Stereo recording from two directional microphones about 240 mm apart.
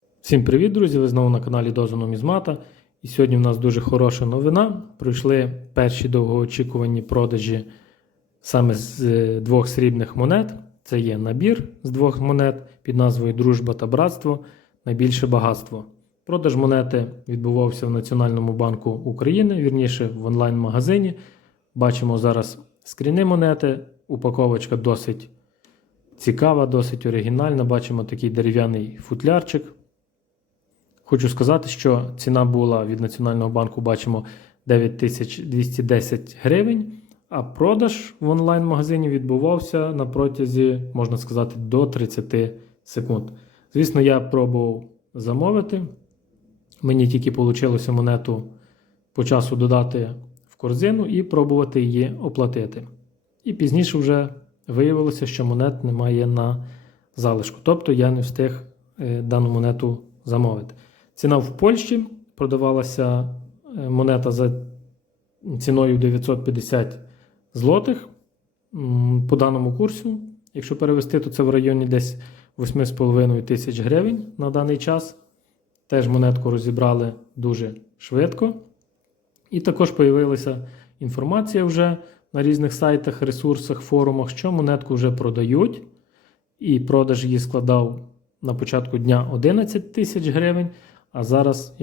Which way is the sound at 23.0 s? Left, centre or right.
Left.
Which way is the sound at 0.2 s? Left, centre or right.
Left.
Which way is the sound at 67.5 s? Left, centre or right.
Left.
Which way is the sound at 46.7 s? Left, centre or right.
Left.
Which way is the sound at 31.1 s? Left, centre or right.
Left.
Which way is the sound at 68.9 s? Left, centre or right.
Left.